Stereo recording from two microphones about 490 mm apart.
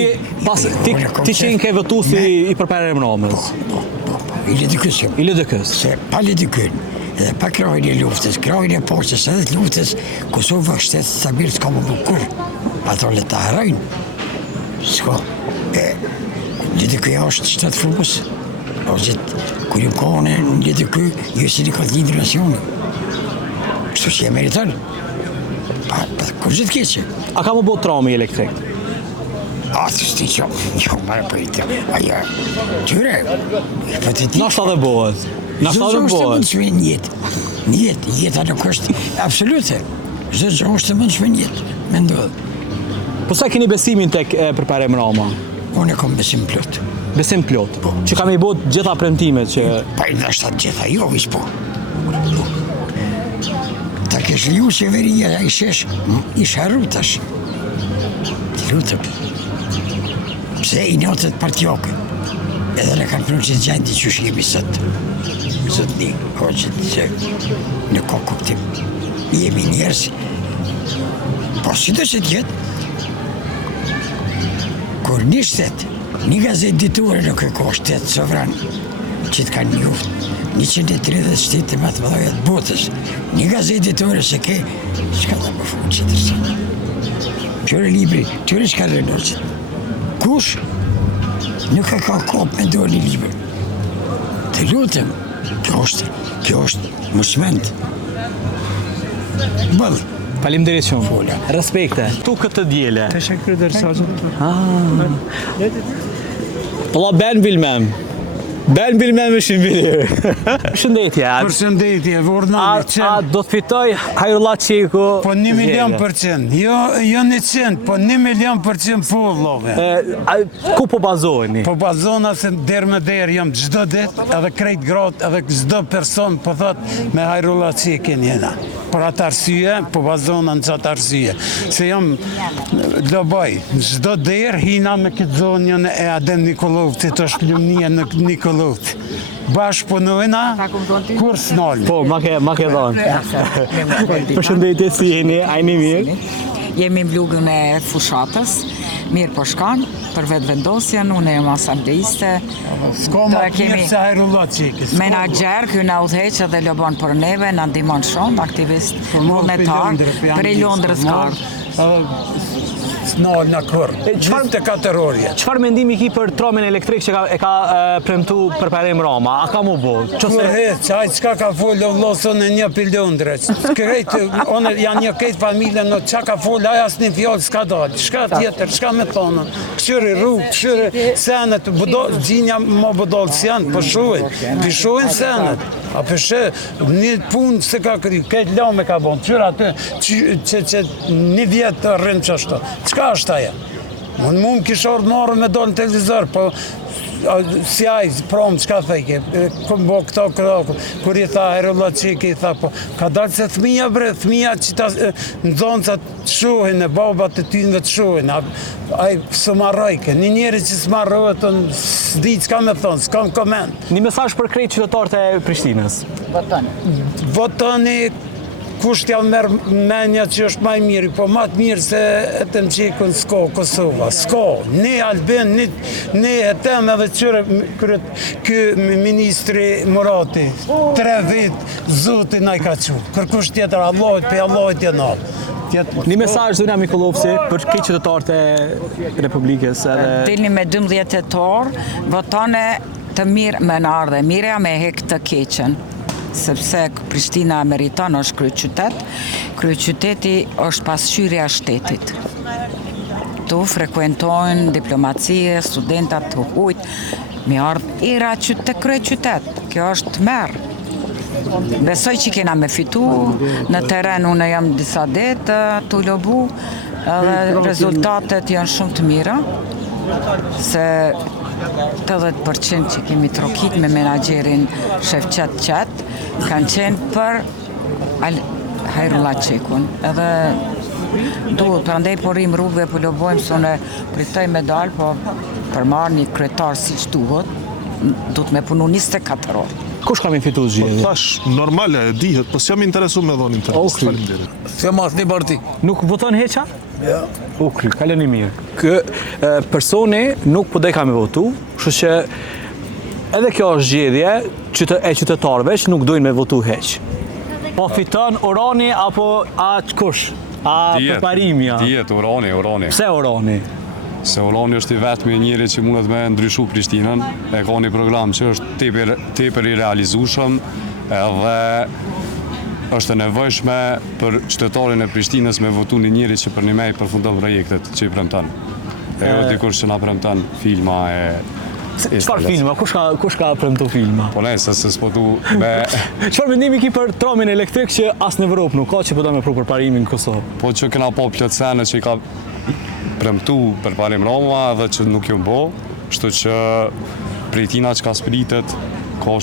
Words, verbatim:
Pas ti që ke votu si i përpere Ramës? I Lidikës jam. I Lidikës. Se pa Lidikën, edhe pa krajin e luftës, krajin e posës edhe të luftës, Kosova shtetë stabil s'ka më bukur. Ato le ta harrojnë. S'ka. Lidikëja është shtetë frumës. Kur jam kohën e Lidikë, ju si një ka të lindur nacioni. Kështu që e meriton. Pa, kur gjithë keqe. A ka më bo trami elektrik? A, të shti që, jo, marë për i të, aja, tyre, hipotetik. Nashta dhe bohet, nashta dhe bohet. Zdo është të mundshme njëtë, njëtë, jeta nuk është absolute. Zdo është të mundshme njëtë, me ndodhë. Po sa keni besimin tek përpere Rama? Unë e kom besim plot. Besim plot? Që kam i bot gjitha premtimet që... Pa i nashta gjitha, jo, vish po. Ta kesh liu që verija i shesh, ish harrutash. Ti lutëm. Pse i notët partioke, edhe në kanë prëmë që të gjajnë që shkemi sëtë, sëtë një, hoqët që në ko kuptim, jemi njerës, po si do që tjetë, kur një shtetë, një gazet ditore nuk e ko shtetë sovran, që të kanë njuftë, njëqind e tridhjetë shtetë më të mëdha të botës, një gazet ditore se ke, s'ka da më funë që të rësë. Qëre libri, qëre që ka rënoqët. Kush nuk e ka kopë me do një libër. Të lutëm, kjo është, kjo është mësment. Bëllë. Faleminderit shumë. Fola. Respekte. Tu këtë djele. Teşekkür ederiz hocam. Valla ben bilmem. Ben bilmem işin bilir. Përshëndetje. Përshëndetje, Vornani, qenë. A do të fitoj Hajrullah Qeku? Po një milion për cent, jo një cent, po një milion për cent full, love. Ku po bazoheni? Po bazohena se derë me derë jam gjdo dit, edhe krejt gratë, edhe gjdo person po thot me Hajrullah Qekin jena. Për atë arsye, po bazohena në qatë arsye. Se jam lobaj, gjdo derë hina me këtë zonjën e Adem Nikolovë, të të shklumnia në Nikolovë. Bashkë punojna, kur s'nalë. Po, ma ke dhonë. Përshëndetje si jeni, ajni mirë? Jemi mblugën e fushatës, mirë po shkanë, për vetë vendosjen, unë e jam asambleiste. S'ko ma mirë se Hajrullah Qekis. Menager, kjo në udheqë dhe lobon për neve, në ndimon shumë, aktivist monetar, për i Londrës kardë. S'nalë në kërë, gjithë të katërorje. Qëfar mendimi ki për tramin elektrik që e ka premtu përpere Rama? A ka mu bolë? Kërhet, që ajtë qka ka folë o vlosën e një për Londrë. Kërejtë, onë janë një kejtë familje, në qa ka folë, aja asë një fjallë s'ka dalë. Shka tjetër, shka me thonën? Këshyri rrugë, këshyri senet, gjinja më bëdolë s'janë, përshuin, përshuin senet. A përshë, një punë se ka kry, këtë lame ka bon, qyra atë, që një vjetë të rrinë që ashtë. Qka është aja? Unë mu më kishorë marrë me do në televizor, po si ajë, promë, qka thejke, këmë bo këto, këto, kur i tha Herolla Qiki, i tha, po, ka dalë se thmija bre, thmija që ta në zonë sa të shuhin, e babat e tynve të shuhin, ajë së marrojke, një njeri që së marrojke, të s'di qka me thonë, s'kam koment. Një mesazh për krejt qytetarët e Prishtinës? Votoni. Votoni, kush t'ja merë menja që është maj mirë, po matë mirë se e të më qikën s'ko Kosova, s'ko, ne Albin, ne e tem edhe qëre kë ministri Murati, tre vit, zuti na i ka qu, kërkush tjetër, Allahit, pe Allahit jenar. Një mesazh Zonja Mikulovsi për këtë qytetarët e Republikës edhe... Dilni me dëmbëdhjetë tetor, votone të mirë me në ardhe, mirëja me hek të keqen. Sepse Prishtina meriton është kryeqytet, kryeqyteti është pasqyrja e shtetit. Tu frekuentojnë diplomacie, studentat të hujt, mi ardh ira të kryeqytet, kjo është merë. Besoj që kena me fitu, në teren unë jam disa detë të lobu, edhe rezultatet janë shumë të mira, se tetëdhjetë përqind që kemi trokit me menaxherin Shefqet Qet kanë qenë për Herolla Qikun. Edhe duhet, prandaj po rrim rrugëve, po lobojmë se unë pritoj me dalë, po për marrë një kryetar si që duhet, duhet me punu njëzet e katër orë. Kush kam i fitu zgjidhjen? Tash, normale, e dihet, po s'jam interesu me dhonë intervjist. Faleminderit. S'jam asnjë parti. Nuk voton heqa? Ja. Ukri, kaleni mirë. Kë personi nuk po dhe ka me votu, kështu që edhe kjo është zgjedhje e qytetarëve që nuk dojnë me votu heq. Po fiton Urani apo a kush? A përparimja? Dijet, Urani, Urani. Pse Urani? Se Urani është i vetmi njëri që mundet me ndryshu Prishtinën, e ka një program që është tepër, tepër i realizueshëm edhe është e nevojshme për qytetarin e Prishtinës me votu një njëri që për një me i përfundon projektet që i premton. E jo dikur që na premton filma e... Çfarë filma? Kush ka, kush ka premtu filma? Po ne, se se s'po du me... Çfarë mendimi ki për tramin elektrik që as në Evropë nuk ka që po do me pru përparimin në Kosovë? Po që këna po plot sene që i ka premtu përparim Roma dhe që nuk ju bo, kështu që prej tina që ka spritet, ka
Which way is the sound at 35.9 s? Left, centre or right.
Left.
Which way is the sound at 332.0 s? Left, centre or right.
Right.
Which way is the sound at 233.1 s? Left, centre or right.
Left.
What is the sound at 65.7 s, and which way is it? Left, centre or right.
Speech, left.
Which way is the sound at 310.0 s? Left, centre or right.
Centre.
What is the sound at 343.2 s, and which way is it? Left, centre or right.
Speech, left.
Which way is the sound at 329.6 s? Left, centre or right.
Left.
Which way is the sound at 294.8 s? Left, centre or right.
Left.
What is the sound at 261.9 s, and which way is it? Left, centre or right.
Speech, left.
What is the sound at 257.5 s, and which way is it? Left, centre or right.
Speech, left.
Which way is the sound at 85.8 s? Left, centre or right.
Left.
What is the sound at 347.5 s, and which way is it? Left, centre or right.
Speech, left.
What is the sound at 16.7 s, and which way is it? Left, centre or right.
Speech, left.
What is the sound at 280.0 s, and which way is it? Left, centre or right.
Speech, left.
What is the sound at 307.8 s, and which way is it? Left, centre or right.
Speech, right.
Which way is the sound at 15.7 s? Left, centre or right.
Left.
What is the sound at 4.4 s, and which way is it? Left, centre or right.
Speech, left.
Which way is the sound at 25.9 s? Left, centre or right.
Left.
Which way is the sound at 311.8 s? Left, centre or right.
Left.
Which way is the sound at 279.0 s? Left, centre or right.
Left.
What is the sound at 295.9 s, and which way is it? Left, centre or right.
Speech, right.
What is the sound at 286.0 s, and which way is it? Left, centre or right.
Speech, left.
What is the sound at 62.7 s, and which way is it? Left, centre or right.
Speech, left.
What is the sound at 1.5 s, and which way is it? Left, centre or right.
Speech, centre.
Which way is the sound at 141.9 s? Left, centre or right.
Centre.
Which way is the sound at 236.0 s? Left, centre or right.
Right.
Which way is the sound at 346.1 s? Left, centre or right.
Left.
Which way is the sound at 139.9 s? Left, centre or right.
Left.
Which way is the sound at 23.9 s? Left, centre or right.
Left.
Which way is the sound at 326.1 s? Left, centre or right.
Left.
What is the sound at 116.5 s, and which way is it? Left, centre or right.
Speech, left.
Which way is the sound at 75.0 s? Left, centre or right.
Left.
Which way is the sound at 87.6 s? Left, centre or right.
Left.